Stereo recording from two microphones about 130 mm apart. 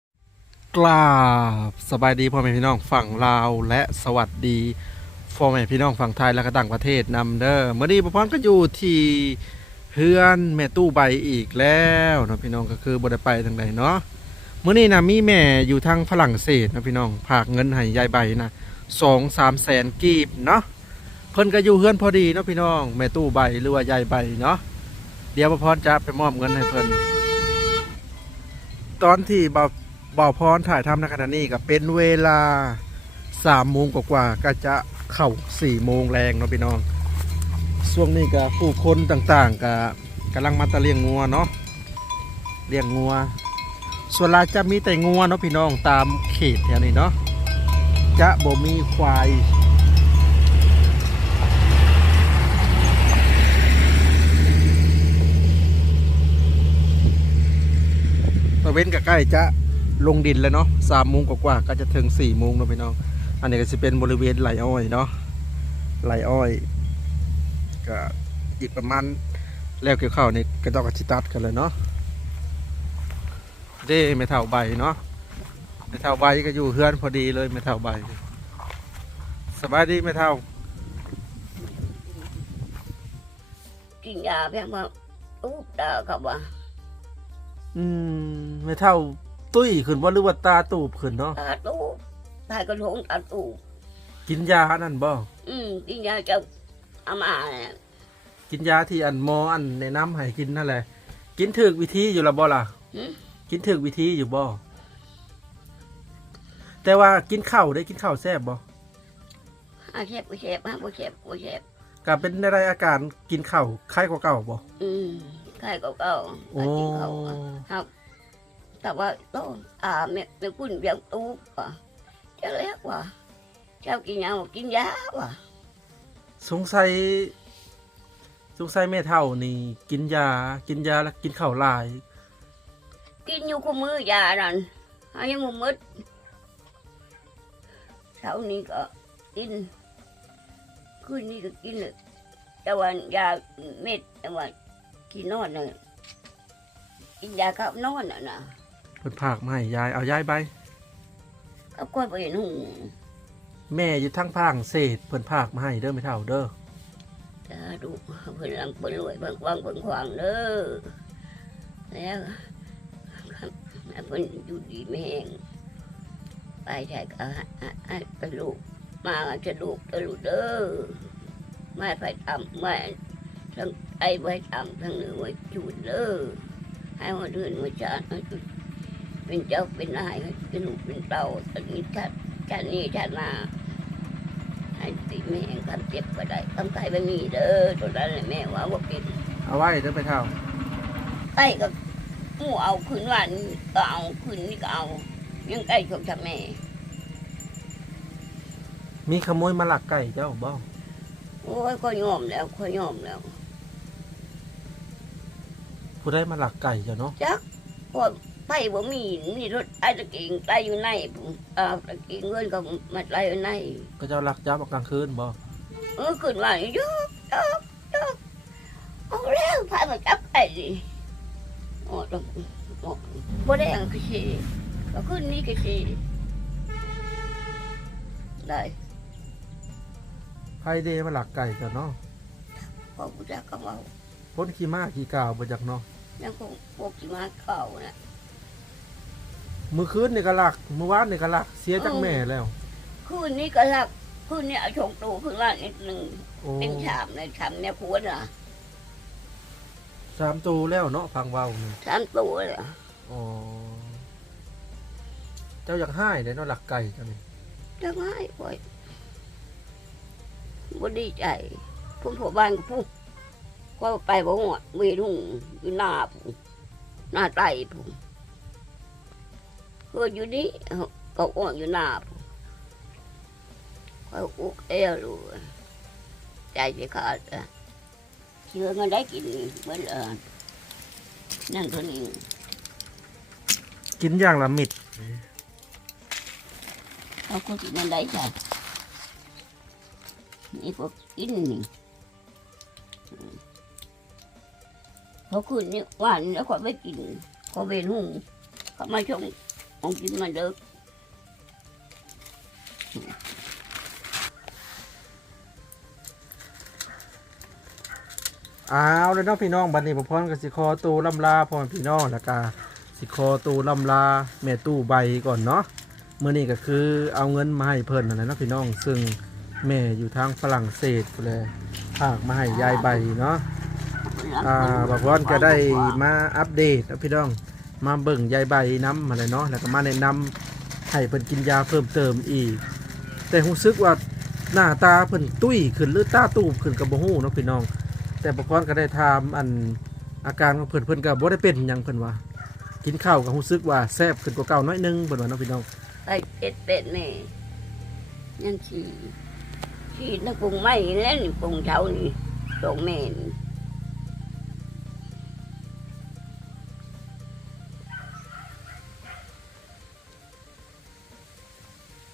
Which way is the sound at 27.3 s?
35° left (ahead or behind).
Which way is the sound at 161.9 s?
10° right (ahead or behind).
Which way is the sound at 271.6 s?
10° right (ahead or behind).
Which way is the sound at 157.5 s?
10° right (ahead or behind).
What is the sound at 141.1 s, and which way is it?
Speech, 20° right (ahead or behind).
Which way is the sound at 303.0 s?
5° left (ahead or behind).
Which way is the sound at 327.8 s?
10° right (ahead or behind).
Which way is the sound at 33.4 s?
10° right (ahead or behind).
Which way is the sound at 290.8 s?
35° right (ahead or behind).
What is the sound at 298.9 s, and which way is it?
Speech, 5° right (ahead or behind).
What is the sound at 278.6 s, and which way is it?
Speech, 15° right (ahead or behind).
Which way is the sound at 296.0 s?
30° right (ahead or behind).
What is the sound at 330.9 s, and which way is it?
Speech, 5° right (ahead or behind).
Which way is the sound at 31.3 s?
20° right (ahead or behind).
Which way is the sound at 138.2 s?
15° right (ahead or behind).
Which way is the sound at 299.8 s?
20° right (ahead or behind).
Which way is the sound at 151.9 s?
15° right (ahead or behind).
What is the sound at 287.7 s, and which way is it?
Speech, 35° right (ahead or behind).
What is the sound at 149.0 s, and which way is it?
Speech, 5° right (ahead or behind).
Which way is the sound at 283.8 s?
10° right (ahead or behind).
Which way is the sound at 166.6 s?
5° right (ahead or behind).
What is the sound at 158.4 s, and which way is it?
Speech, 10° right (ahead or behind).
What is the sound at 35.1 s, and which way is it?
Speech, 30° right (ahead or behind).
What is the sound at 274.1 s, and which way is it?
Speech, 5° right (ahead or behind).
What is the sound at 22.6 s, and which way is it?
Speech, 5° left (ahead or behind).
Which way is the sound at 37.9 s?
45° right (ahead or behind).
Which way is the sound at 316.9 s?
15° right (ahead or behind).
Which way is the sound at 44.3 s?
15° right (ahead or behind).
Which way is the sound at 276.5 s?
5° right (ahead or behind).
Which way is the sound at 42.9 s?
30° right (ahead or behind).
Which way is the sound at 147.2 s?
15° right (ahead or behind).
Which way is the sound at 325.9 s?
40° right (ahead or behind).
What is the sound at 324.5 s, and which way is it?
Speech, 20° right (ahead or behind).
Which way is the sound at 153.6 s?
20° right (ahead or behind).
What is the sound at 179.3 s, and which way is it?
Speech, 5° right (ahead or behind).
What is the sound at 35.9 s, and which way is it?
Speech, 15° right (ahead or behind).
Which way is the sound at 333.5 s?
20° right (ahead or behind).